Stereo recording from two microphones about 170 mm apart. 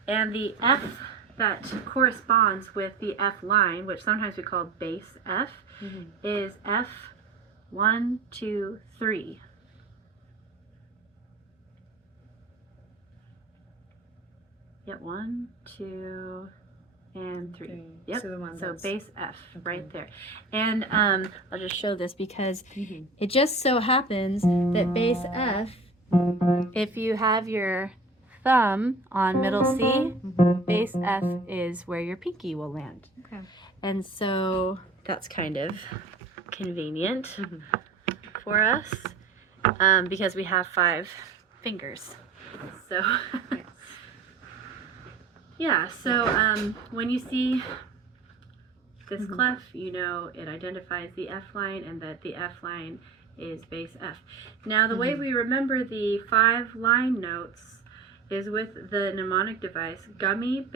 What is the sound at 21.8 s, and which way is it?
A woman's voice, 30° left (ahead or behind).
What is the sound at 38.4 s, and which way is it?
Speech, 50° left (ahead or behind).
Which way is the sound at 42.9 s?
25° left (ahead or behind).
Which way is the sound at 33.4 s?
25° left (ahead or behind).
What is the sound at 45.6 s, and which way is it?
Speech, 25° left (ahead or behind).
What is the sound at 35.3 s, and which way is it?
Speech, 55° left (ahead or behind).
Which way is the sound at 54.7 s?
20° left (ahead or behind).